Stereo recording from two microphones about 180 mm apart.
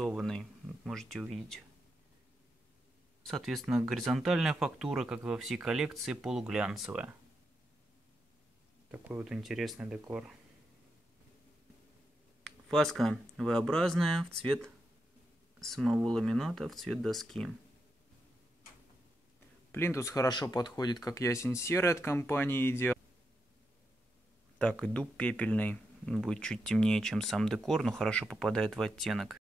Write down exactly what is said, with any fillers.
Можете увидеть. Соответственно, горизонтальная фактура, как во всей коллекции, полуглянцевая. Такой вот интересный декор. Фаска V-образная в цвет самого ламината, в цвет доски. Плинтус хорошо подходит как ясень серый от компании Ideal, так и дуб пепельный. Он будет чуть темнее, чем сам декор, но хорошо попадает в оттенок.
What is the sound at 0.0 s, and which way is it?
Speech, centre (ahead or behind).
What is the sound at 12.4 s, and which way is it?
Speech, centre (ahead or behind).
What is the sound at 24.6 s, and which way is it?
Speech, 5° left (ahead or behind).